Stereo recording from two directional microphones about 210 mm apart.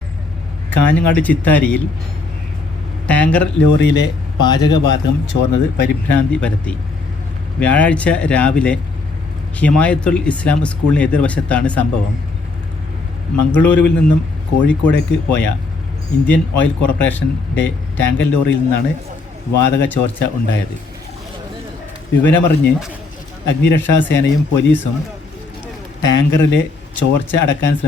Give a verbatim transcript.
Kanhangad ചിത്താരിയിൽ tanker ലോറിയിലെ പാചകവാതകം ചോർന്നത് പരിഭ്രാന്തി പരത്തി. വ്യാഴാഴ്ച രാവിലെ ഹിമായത്തുൽ ഇസ്ലാം സ്കൂളിന് എതിർവശത്താണ് സംഭവം. മംഗളൂരുവിൽ നിന്നും കോഴിക്കോടേക്ക് പോയ ഇന്ത്യൻ ഓയിൽ കോർപ്പറേഷൻ്റെ ടാങ്കർ ലോറിയിൽ നിന്നാണ് വാതക ചോർച്ച ഉണ്ടായത്. വിവരമറിഞ്ഞ് അഗ്നിരക്ഷാസേനയും പോലീസും ടാങ്കറിലെ ചോർച്ച അടക്കാൻ ശ്രമിച്ചു.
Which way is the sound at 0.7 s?
5° left (ahead or behind).